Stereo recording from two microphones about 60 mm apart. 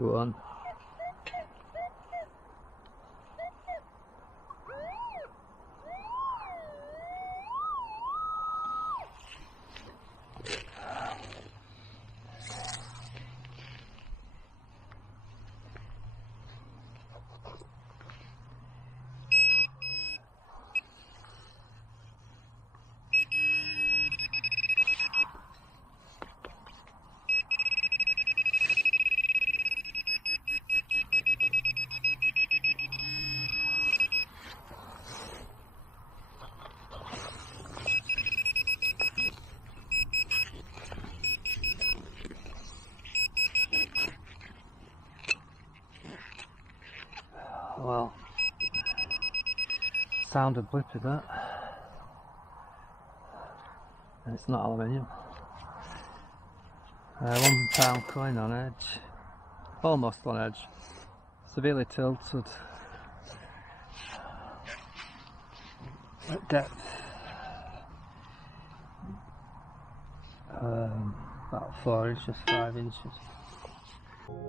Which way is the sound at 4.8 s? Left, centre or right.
Left.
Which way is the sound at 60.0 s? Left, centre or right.
Left.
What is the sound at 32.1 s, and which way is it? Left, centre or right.
Smoke detector, centre.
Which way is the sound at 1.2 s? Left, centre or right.
Centre.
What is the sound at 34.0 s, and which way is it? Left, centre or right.
Alarm clock, left.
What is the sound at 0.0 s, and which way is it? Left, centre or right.
Speech, left.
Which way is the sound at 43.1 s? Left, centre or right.
Left.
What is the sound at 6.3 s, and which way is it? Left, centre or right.
Police car, right.